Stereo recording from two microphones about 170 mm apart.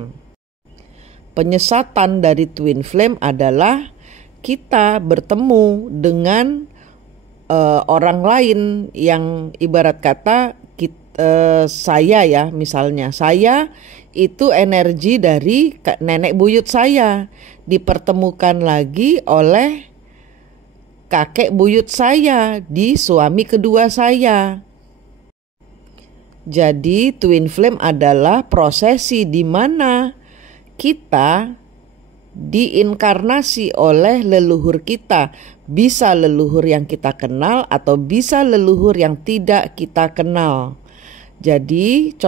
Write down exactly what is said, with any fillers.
Penyesatan dari twin flame adalah kita bertemu dengan uh, orang lain yang ibarat kata kita, uh, saya ya misalnya, saya itu energi dari nenek buyut saya dipertemukan lagi oleh kakek buyut saya di suami kedua saya. Jadi twin flame adalah prosesi di mana kita diinkarnasi oleh leluhur kita, bisa leluhur yang kita kenal atau bisa leluhur yang tidak kita kenal. Jadi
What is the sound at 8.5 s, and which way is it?
A woman's voice, 30° right (ahead or behind).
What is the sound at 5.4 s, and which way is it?
Speech, 25° right (ahead or behind).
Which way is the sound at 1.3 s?
40° right (ahead or behind).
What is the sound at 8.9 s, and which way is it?
Speech, 45° right (ahead or behind).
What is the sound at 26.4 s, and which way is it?
Speech, 45° right (ahead or behind).